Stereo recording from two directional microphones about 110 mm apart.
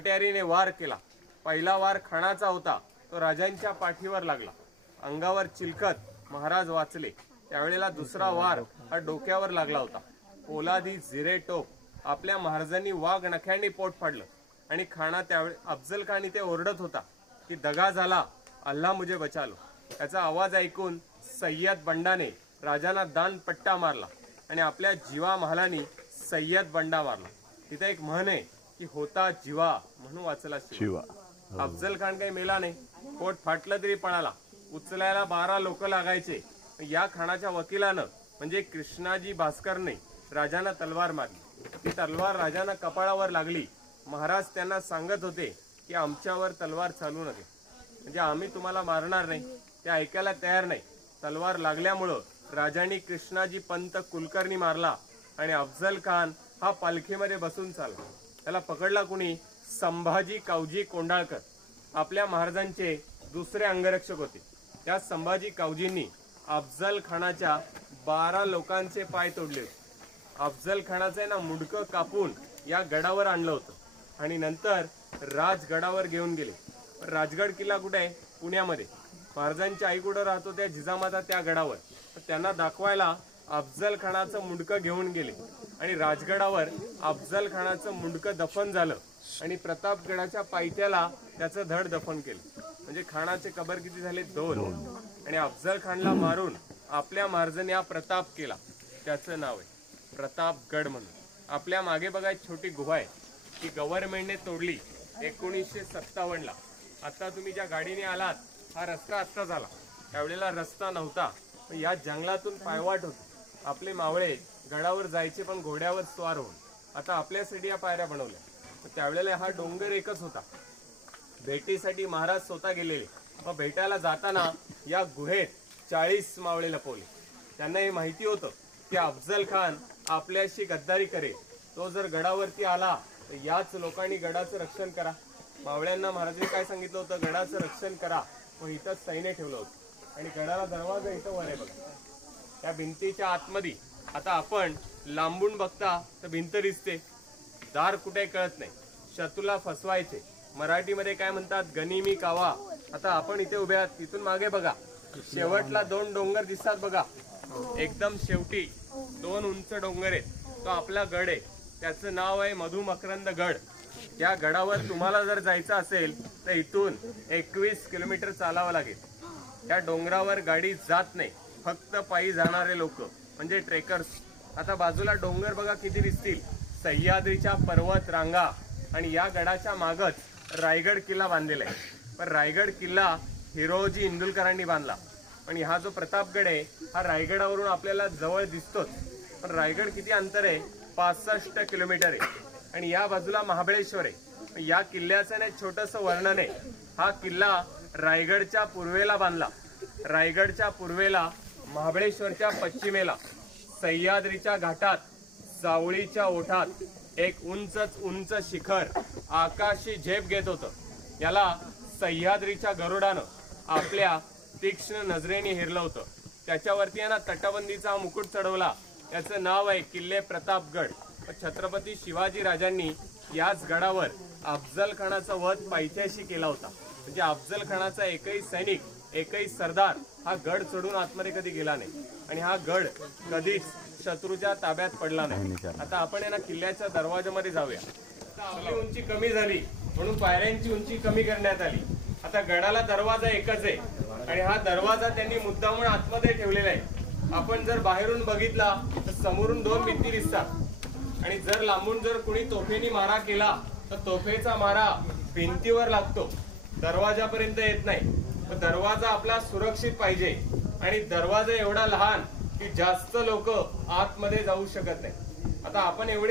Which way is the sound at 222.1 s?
15° right (ahead or behind).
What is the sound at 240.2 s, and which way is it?
Speech, 40° right (ahead or behind).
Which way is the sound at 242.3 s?
20° right (ahead or behind).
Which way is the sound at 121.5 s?
30° right (ahead or behind).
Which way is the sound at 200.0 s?
25° right (ahead or behind).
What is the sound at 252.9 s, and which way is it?
A man's voice, 45° right (ahead or behind).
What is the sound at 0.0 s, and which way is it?
A man's voice, 35° right (ahead or behind).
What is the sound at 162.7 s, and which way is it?
Speech, 15° left (ahead or behind).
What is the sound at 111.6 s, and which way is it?
Speech, 30° right (ahead or behind).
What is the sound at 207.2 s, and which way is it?
Speech, 5° right (ahead or behind).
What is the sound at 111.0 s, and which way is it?
Speech, 10° right (ahead or behind).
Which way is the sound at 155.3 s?
30° right (ahead or behind).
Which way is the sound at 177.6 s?
35° right (ahead or behind).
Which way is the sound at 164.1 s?
30° right (ahead or behind).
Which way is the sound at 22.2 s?
35° right (ahead or behind).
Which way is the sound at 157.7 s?
5° right (ahead or behind).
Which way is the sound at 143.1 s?
10° right (ahead or behind).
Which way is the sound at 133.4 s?
30° right (ahead or behind).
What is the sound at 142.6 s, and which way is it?
Speech, 30° right (ahead or behind).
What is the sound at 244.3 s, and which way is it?
Speech, 15° right (ahead or behind).